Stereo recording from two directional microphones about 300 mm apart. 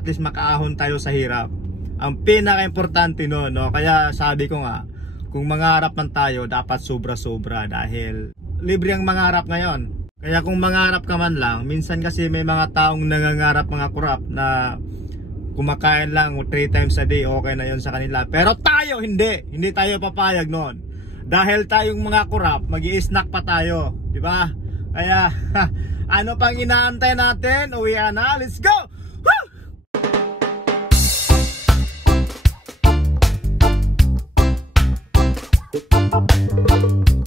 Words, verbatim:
at least makaahon tayo sa hirap. Ang pinaka-importante no, no, kaya sabi ko nga, kung mangarap man tayo, dapat sobra-sobra dahil libre ang mangarap ngayon. Kaya kung mangarap ka man lang, minsan kasi may mga taong nangangarap mga kurap na kumakain lang three times a day, okay na yon sa kanila. Pero tayo hindi, hindi tayo papayag noon. Dahil tayong mga kurap, mag-i-snack pa tayo, di ba? Kaya ano pang inaantay natin? Uwi na, let's go! Woo!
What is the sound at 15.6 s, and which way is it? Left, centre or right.
Speech, left.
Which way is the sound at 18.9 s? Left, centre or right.
Left.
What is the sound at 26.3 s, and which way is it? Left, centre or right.
Speech, left.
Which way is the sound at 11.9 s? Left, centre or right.
Left.